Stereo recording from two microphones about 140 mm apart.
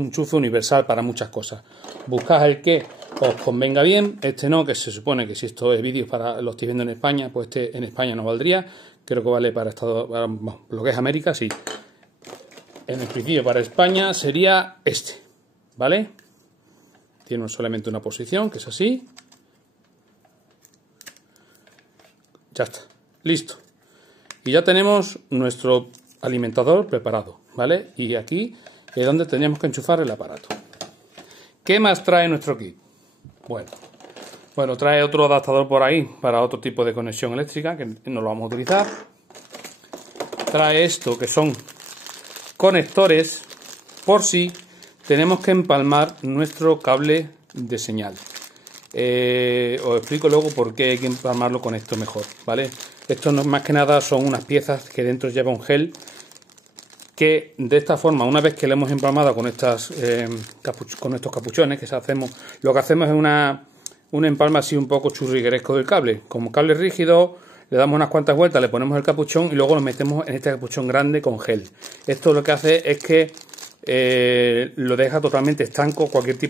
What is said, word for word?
enchufe universal para muchas cosas. Buscad el que os convenga bien. Este no, que se supone que si esto es vídeos para lo estáis viendo en España, pues este en España no valdría. Creo que vale para Estados, para lo que es América, sí. En el principio para España sería este, ¿vale? Tiene solamente una posición, que es así. Ya está, listo. Y ya tenemos nuestro alimentador preparado, ¿vale? Y aquí es donde teníamos que enchufar el aparato. ¿Qué más trae nuestro kit? Bueno, bueno, trae otro adaptador por ahí para otro tipo de conexión eléctrica, que no lo vamos a utilizar. Trae esto, que son conectores, por si tenemos que empalmar nuestro cable de señal. Eh, os explico luego por qué hay que empalmarlo con esto mejor, ¿vale? Esto no, más que nada son unas piezas que dentro lleva un gel, que de esta forma, una vez que le hemos empalmado con estas eh, con estos capuchones que hacemos, lo que hacemos es una un empalme así un poco churrigueresco del cable, como cable rígido. Le damos unas cuantas vueltas, le ponemos el capuchón y luego lo metemos en este capuchón grande con gel. Esto lo que hace es que eh, lo deja totalmente estanco cualquier tipo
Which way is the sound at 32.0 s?
25° right (ahead or behind).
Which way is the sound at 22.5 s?
30° right (ahead or behind).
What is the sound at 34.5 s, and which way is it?
Speech, 25° right (ahead or behind).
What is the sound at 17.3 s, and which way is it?
Speech, 30° right (ahead or behind).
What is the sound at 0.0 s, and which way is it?
Speech, 25° right (ahead or behind).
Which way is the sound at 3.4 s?
35° right (ahead or behind).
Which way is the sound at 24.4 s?
25° right (ahead or behind).